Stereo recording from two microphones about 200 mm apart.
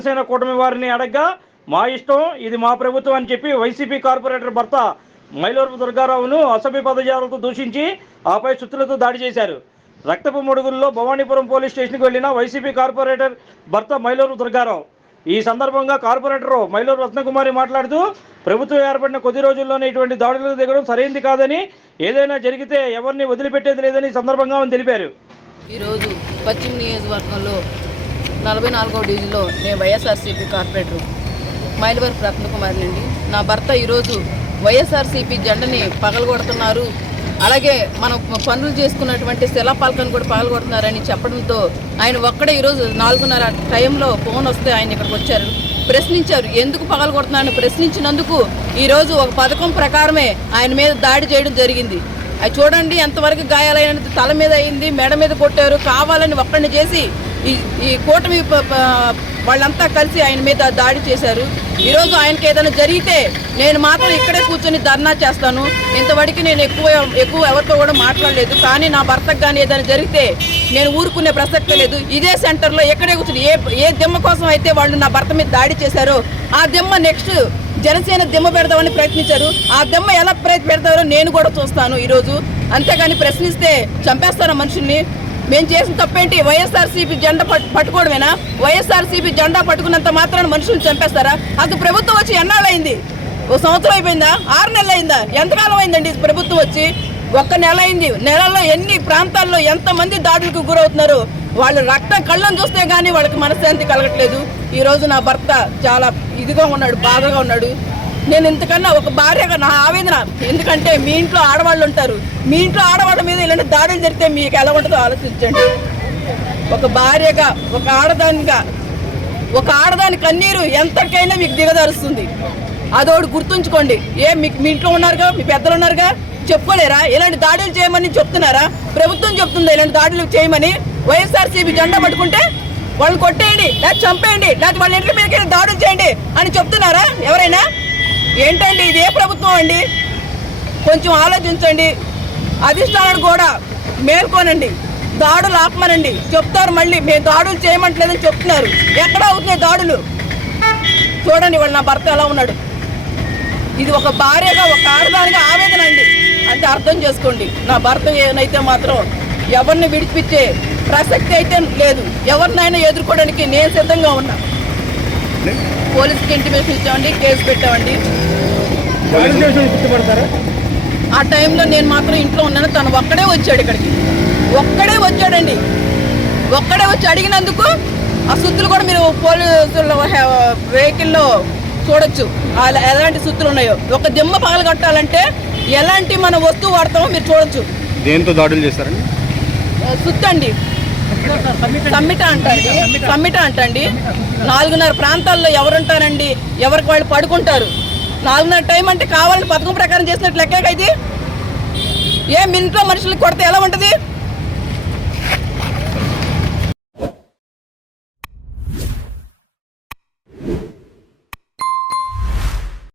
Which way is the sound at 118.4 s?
35° right (ahead or behind).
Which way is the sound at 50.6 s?
35° right (ahead or behind).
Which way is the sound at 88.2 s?
30° right (ahead or behind).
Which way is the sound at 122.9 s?
25° right (ahead or behind).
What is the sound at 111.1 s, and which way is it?
A woman's voice, 25° right (ahead or behind).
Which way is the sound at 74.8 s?
15° right (ahead or behind).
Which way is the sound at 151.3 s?
25° right (ahead or behind).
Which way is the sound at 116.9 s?
30° right (ahead or behind).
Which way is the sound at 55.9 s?
30° right (ahead or behind).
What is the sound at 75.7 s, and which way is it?
Speech, 30° right (ahead or behind).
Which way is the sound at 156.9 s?
30° right (ahead or behind).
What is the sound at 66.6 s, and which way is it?
Speech, 5° right (ahead or behind).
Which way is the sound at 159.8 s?
30° right (ahead or behind).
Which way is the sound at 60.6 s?
10° right (ahead or behind).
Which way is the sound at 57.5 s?
35° right (ahead or behind).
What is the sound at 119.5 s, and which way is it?
Speech, 30° right (ahead or behind).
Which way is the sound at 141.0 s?
30° right (ahead or behind).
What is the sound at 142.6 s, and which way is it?
Vehicle, 30° right (ahead or behind).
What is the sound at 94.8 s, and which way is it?
A woman's voice, 30° right (ahead or behind).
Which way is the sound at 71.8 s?
35° right (ahead or behind).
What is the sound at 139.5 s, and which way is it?
Speech, 35° right (ahead or behind).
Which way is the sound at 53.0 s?
10° right (ahead or behind).